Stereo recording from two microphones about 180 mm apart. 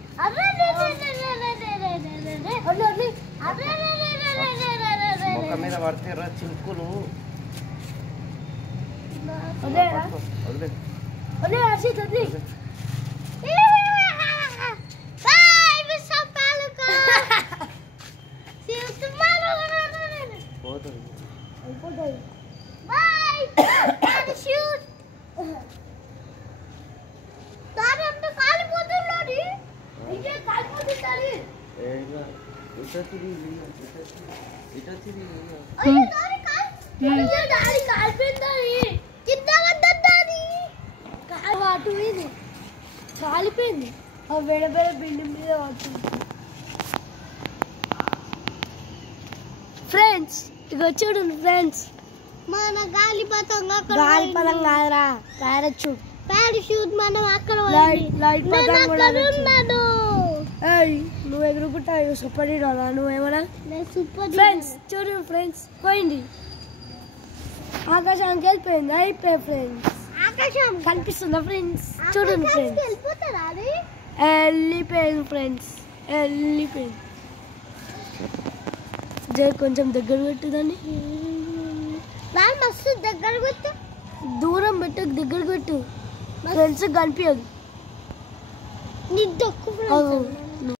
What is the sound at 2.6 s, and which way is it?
Children playing, 15° right (ahead or behind).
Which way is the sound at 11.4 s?
15° right (ahead or behind).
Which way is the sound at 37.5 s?
60° left (ahead or behind).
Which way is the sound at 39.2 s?
60° left (ahead or behind).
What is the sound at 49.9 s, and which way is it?
A child's voice, 20° left (ahead or behind).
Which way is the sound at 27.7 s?
5° right (ahead or behind).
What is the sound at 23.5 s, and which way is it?
Cough, 40° left (ahead or behind).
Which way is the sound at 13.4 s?
5° left (ahead or behind).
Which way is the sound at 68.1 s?
40° left (ahead or behind).